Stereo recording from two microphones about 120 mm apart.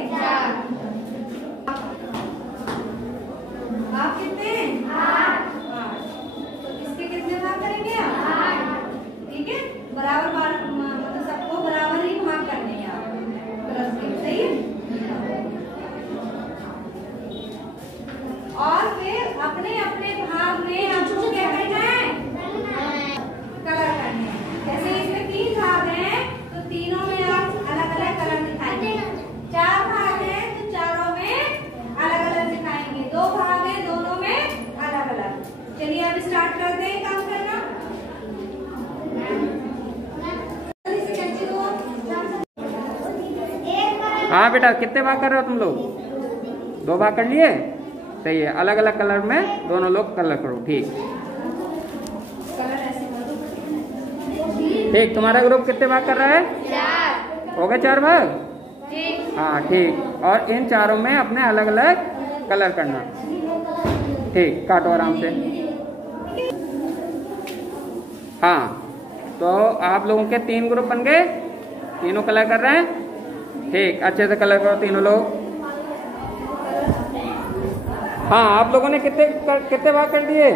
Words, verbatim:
आप कितने हैं? आठ। तो इसके कितने भाग करेंगे आप? आठ। ठीक है, बराबर बार मतलब सबको बराबर ही भाग करने हैं आप प्लस के, सही है। और फिर अपने अपने भाग में आपको क्या करना है? कलर करने हैं। जैसे इसमें तीन भाग हैं तो तीनों में आप अलग अलग कलर दिखाएंगे। चार भाग हैं तो चारों में अलग अलग दिखाएंगे। दो भाग हैं, दोनों में अलग अलग। चलिए अब स्टार्ट करते हैं काम करना। हाँ बेटा, कितने भाग कर रहे हो तुम लोग? दो भाग कर लिए, सही है। अलग अलग कलर में दोनों लोग कलर करो, ठीक। ठीक, तुम्हारा ग्रुप कितने भाग कर रहा है? चार। हो गए चार भाग? ठीक। हाँ ठीक, और इन चारों में अपने अलग अलग कलर करना। ठीक, काटो आराम से। हाँ, तो आप लोगों के तीन ग्रुप बन गए, तीनों कलर कर रहे हैं। ठीक, अच्छे से कलर करो तीनों लोग। हाँ, आप लोगों ने कितने कितने भाग कर दिए?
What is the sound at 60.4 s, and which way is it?
A woman's voice, 25° right (ahead or behind).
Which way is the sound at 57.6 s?
20° right (ahead or behind).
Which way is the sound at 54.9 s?
35° right (ahead or behind).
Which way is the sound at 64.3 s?
20° right (ahead or behind).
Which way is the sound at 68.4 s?
10° right (ahead or behind).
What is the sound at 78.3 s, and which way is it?
A woman's voice, 15° right (ahead or behind).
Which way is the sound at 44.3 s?
10° right (ahead or behind).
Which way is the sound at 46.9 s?
15° right (ahead or behind).